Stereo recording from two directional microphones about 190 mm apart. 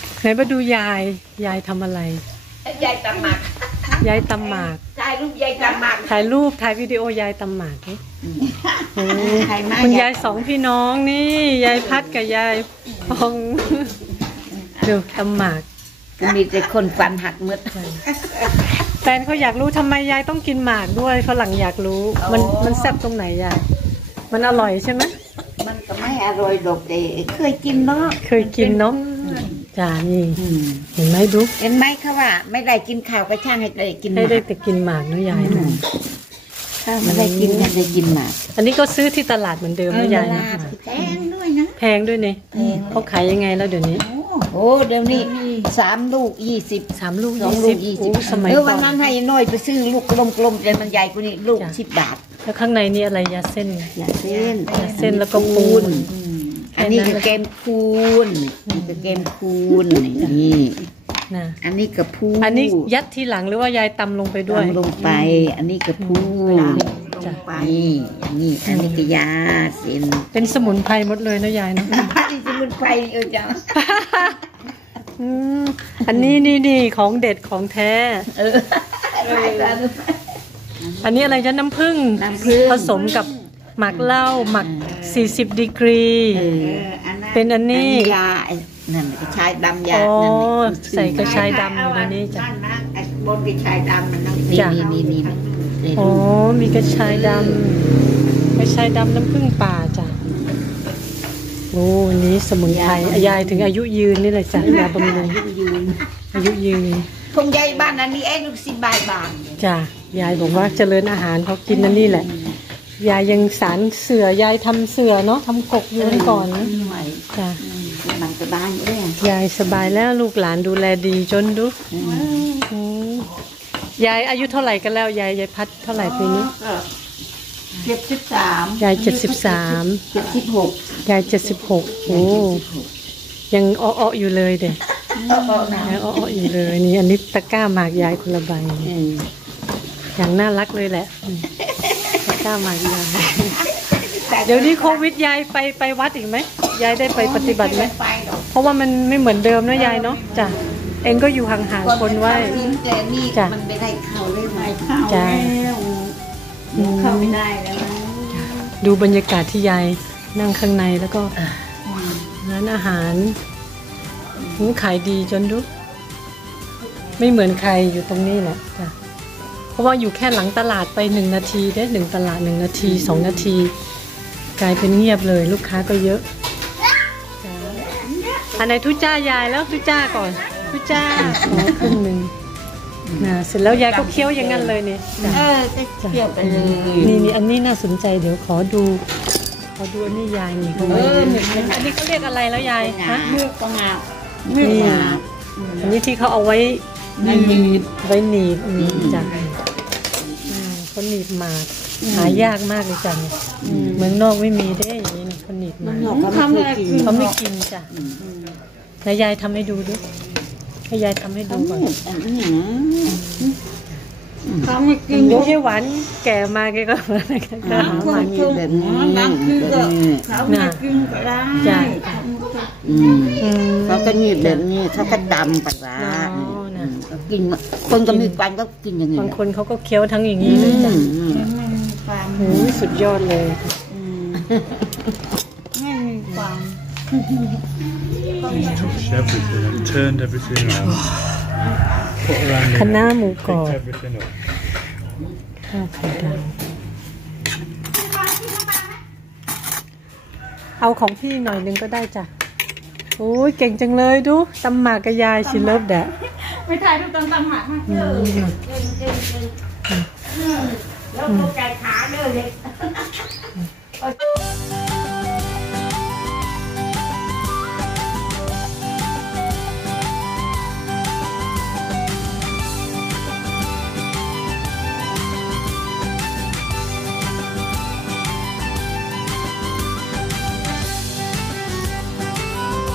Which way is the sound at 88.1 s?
55° right (ahead or behind).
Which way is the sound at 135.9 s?
5° right (ahead or behind).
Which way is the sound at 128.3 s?
Centre (ahead or behind).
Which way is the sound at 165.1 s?
Centre (ahead or behind).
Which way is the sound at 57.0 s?
45° left (ahead or behind).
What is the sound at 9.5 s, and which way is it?
Speech, 10° left (ahead or behind).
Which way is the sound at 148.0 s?
20° right (ahead or behind).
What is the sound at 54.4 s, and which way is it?
Speech, 15° left (ahead or behind).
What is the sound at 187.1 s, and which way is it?
Speech, 40° left (ahead or behind).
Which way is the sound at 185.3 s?
75° left (ahead or behind).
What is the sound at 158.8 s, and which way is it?
Speech, centre (ahead or behind).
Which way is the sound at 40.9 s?
55° right (ahead or behind).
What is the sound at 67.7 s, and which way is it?
Speech, 50° left (ahead or behind).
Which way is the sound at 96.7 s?
Centre (ahead or behind).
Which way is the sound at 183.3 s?
Centre (ahead or behind).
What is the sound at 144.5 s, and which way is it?
Speech, centre (ahead or behind).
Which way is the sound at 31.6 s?
45° left (ahead or behind).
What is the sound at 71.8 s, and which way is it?
A woman's voice, 45° left (ahead or behind).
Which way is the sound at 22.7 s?
15° left (ahead or behind).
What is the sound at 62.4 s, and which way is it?
A woman's voice, centre (ahead or behind).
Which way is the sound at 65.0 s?
35° left (ahead or behind).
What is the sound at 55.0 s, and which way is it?
A woman's voice, centre (ahead or behind).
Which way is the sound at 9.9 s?
Centre (ahead or behind).